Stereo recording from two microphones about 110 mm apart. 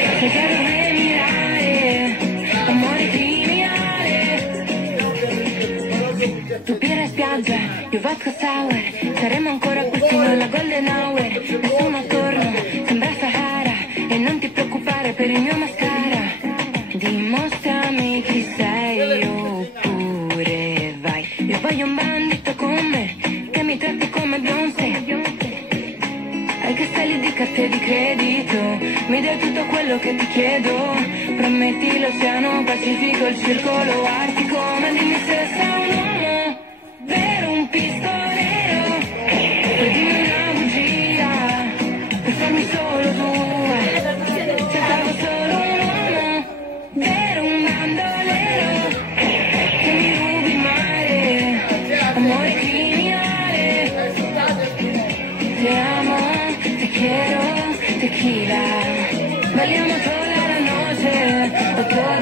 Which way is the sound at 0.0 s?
20° right (ahead or behind).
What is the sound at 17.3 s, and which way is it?
Music, 20° right (ahead or behind).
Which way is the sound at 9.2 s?
20° right (ahead or behind).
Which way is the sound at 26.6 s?
20° right (ahead or behind).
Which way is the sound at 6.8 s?
20° right (ahead or behind).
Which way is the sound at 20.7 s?
20° right (ahead or behind).